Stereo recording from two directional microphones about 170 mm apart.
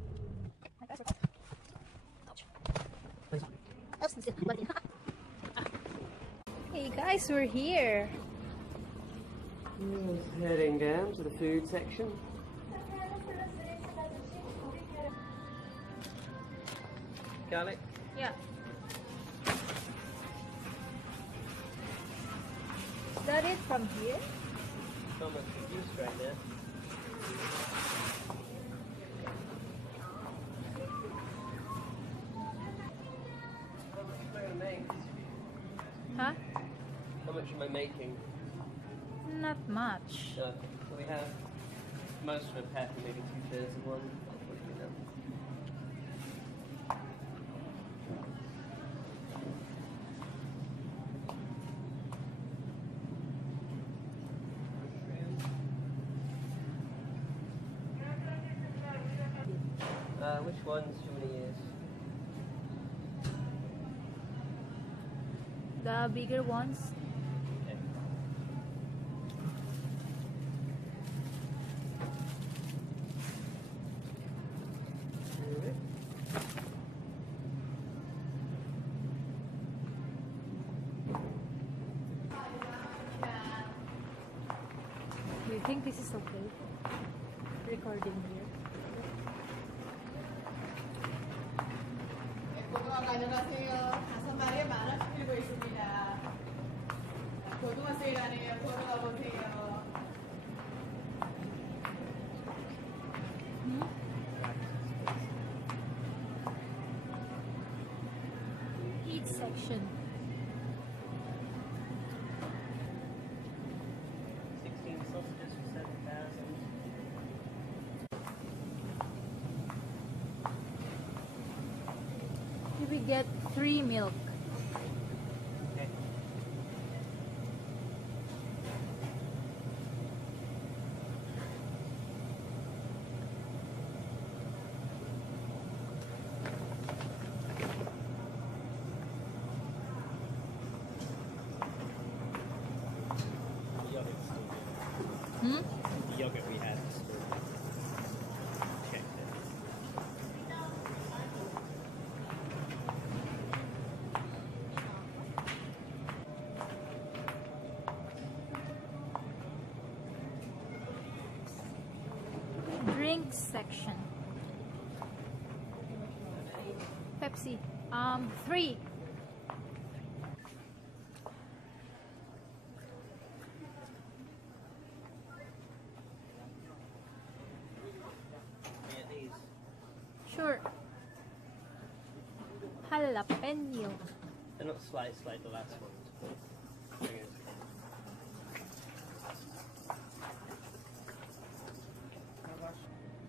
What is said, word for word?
Hey guys, we're here. Just heading down to the food section. Garlic? Yeah. Is that it from here? So much confused right now. Huh? How much am I making? Not much. No. So we have most of a pack and maybe two thirds of one. That's what we know. Uh, which ones do you want to use? The bigger ones. Okay. Do you think this is okay? Recording here. 안녕하세요. 다섯 마리에 만 원씩 들고 있습니다. 고등어 세일하네요. 고등어 보세요. Each section. Sixteen sausages for seven thousand. We get three milk. Okay. The yogurt's still good. Hmm? The yogurt we had is still good. Checked it. Drink section. Pepsi. Um, three. Yeah, these. Sure. Jalapeno. They're not sliced like the last ones.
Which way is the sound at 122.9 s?
20° left (ahead or behind).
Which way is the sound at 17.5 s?
10° left (ahead or behind).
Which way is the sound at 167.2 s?
5° left (ahead or behind).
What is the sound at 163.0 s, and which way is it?
A woman's voice, 10° left (ahead or behind).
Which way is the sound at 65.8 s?
10° left (ahead or behind).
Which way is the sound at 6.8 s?
5° left (ahead or behind).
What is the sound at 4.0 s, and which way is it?
A woman's voice, 5° left (ahead or behind).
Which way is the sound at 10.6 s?
10° left (ahead or behind).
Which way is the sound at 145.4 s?
25° left (ahead or behind).